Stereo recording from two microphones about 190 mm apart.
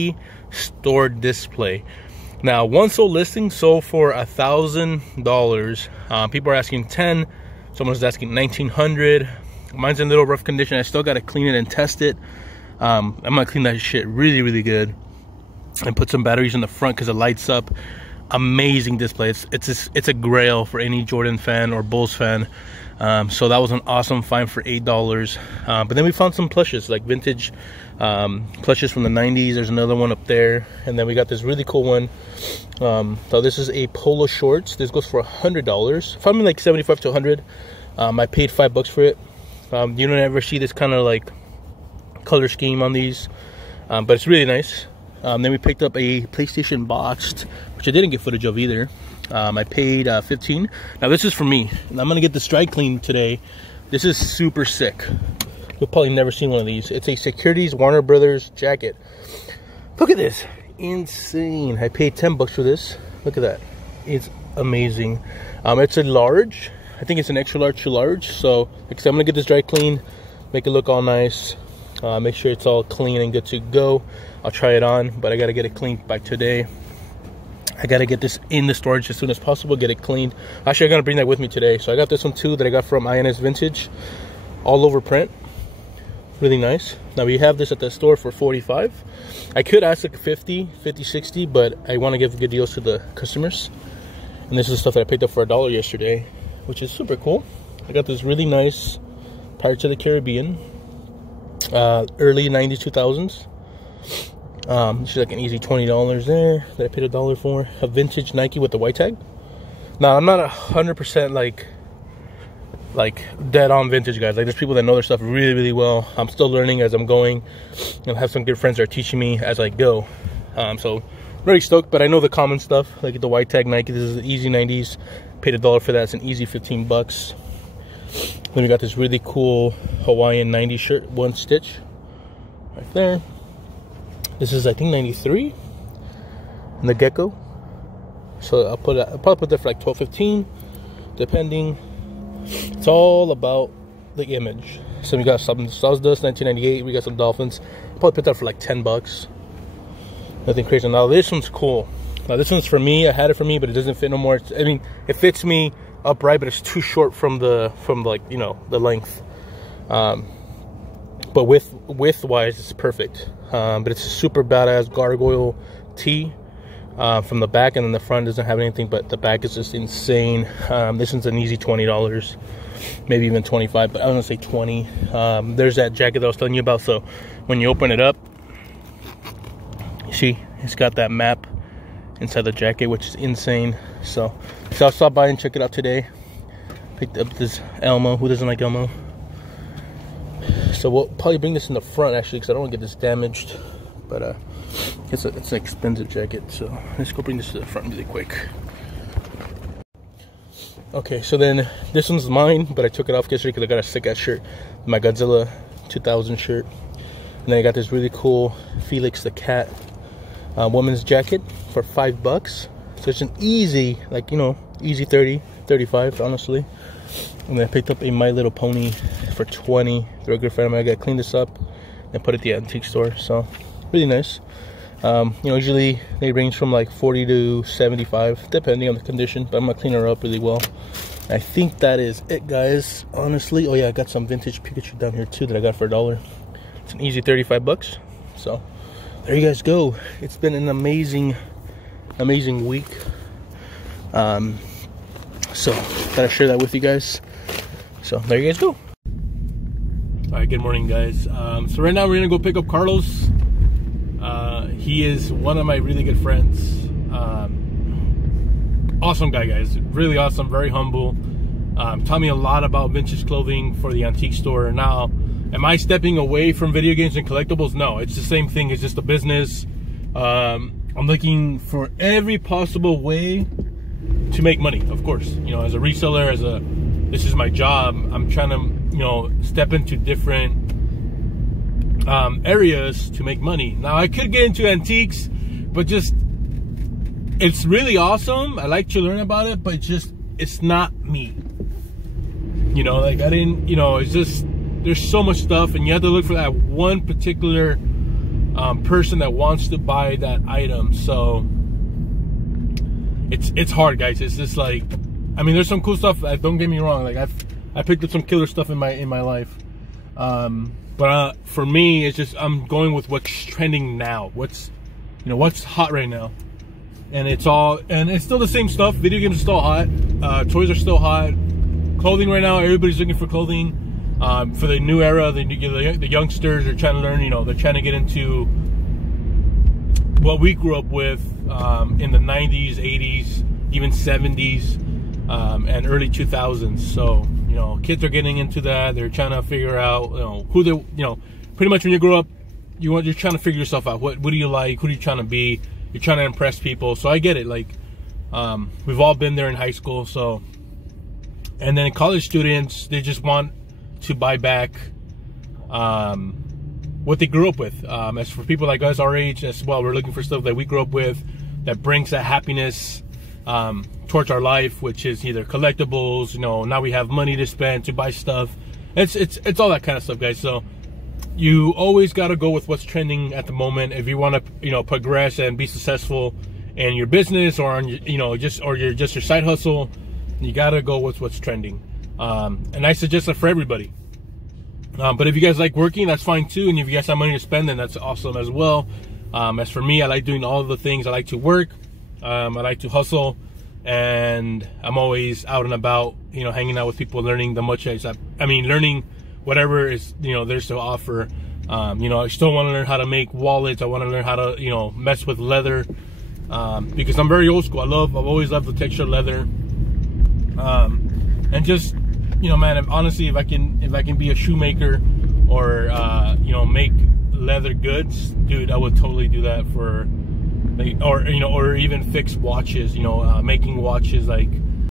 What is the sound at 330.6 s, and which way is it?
Speech, 5° right (ahead or behind).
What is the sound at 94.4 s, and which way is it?
Speech, 30° left (ahead or behind).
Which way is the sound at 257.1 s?
10° right (ahead or behind).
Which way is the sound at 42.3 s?
15° left (ahead or behind).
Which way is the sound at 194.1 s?
20° left (ahead or behind).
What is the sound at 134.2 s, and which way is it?
Speech, 40° left (ahead or behind).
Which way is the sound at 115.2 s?
5° left (ahead or behind).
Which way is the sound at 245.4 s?
20° left (ahead or behind).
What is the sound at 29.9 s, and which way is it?
Speech, 5° left (ahead or behind).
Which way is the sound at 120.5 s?
5° right (ahead or behind).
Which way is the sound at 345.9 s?
5° right (ahead or behind).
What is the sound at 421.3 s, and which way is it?
Speech, 5° right (ahead or behind).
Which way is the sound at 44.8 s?
25° left (ahead or behind).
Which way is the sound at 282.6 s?
5° right (ahead or behind).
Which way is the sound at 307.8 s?
Centre (ahead or behind).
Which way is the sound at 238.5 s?
25° left (ahead or behind).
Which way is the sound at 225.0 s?
15° left (ahead or behind).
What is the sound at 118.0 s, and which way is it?
Speech, 20° left (ahead or behind).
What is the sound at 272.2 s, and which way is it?
Speech, 5° right (ahead or behind).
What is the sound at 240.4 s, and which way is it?
Speech, 20° right (ahead or behind).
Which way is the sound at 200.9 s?
30° left (ahead or behind).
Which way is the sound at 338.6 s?
10° right (ahead or behind).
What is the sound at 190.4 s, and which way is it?
Speech, 25° left (ahead or behind).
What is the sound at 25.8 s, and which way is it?
Speech, 20° left (ahead or behind).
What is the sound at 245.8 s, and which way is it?
Speech, 20° left (ahead or behind).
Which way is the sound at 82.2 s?
20° left (ahead or behind).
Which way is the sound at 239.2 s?
35° left (ahead or behind).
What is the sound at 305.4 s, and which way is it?
Speech, 5° right (ahead or behind).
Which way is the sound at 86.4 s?
30° left (ahead or behind).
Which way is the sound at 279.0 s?
10° right (ahead or behind).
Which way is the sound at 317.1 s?
5° right (ahead or behind).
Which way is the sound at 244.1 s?
15° left (ahead or behind).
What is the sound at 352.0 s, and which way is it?
Speech, 5° right (ahead or behind).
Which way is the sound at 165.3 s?
20° left (ahead or behind).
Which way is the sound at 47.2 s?
30° left (ahead or behind).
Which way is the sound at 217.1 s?
40° left (ahead or behind).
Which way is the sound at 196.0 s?
25° left (ahead or behind).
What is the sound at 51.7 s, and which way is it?
Speech, 35° left (ahead or behind).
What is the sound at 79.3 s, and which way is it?
Speech, 30° left (ahead or behind).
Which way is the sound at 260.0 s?
10° right (ahead or behind).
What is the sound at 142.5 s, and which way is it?
Speech, 45° left (ahead or behind).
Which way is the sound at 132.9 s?
25° left (ahead or behind).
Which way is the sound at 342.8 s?
5° right (ahead or behind).